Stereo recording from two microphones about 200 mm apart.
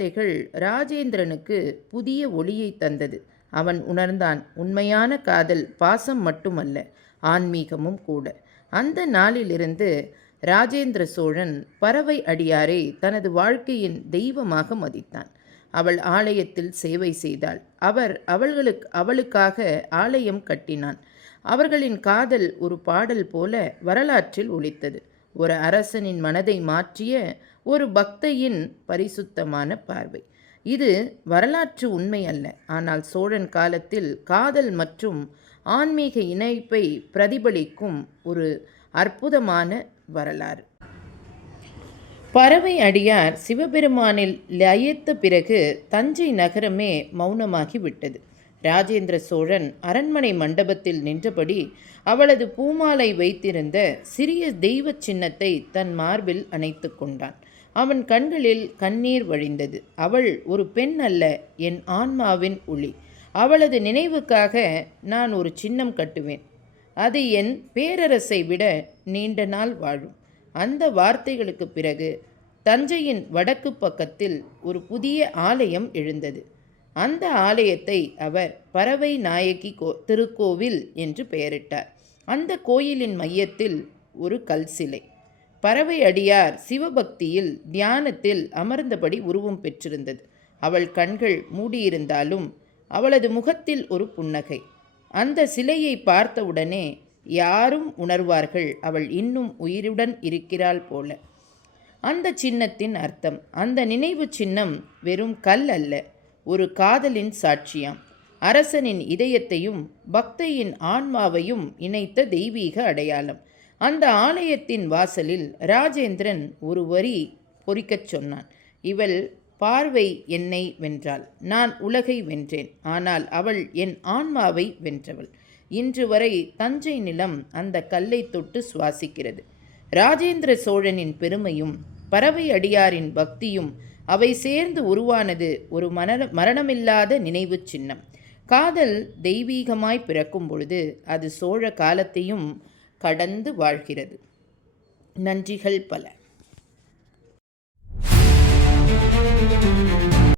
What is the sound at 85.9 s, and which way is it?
A woman's voice, 40° left (ahead or behind).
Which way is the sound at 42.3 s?
40° left (ahead or behind).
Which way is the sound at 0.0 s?
50° left (ahead or behind).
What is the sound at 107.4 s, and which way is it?
A woman's voice, 40° left (ahead or behind).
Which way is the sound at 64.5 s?
40° left (ahead or behind).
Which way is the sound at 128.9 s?
40° left (ahead or behind).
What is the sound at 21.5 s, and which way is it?
A woman's voice, 50° left (ahead or behind).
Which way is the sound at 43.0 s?
40° left (ahead or behind).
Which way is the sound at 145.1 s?
35° left (ahead or behind).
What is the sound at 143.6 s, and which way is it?
A woman's voice, 40° left (ahead or behind).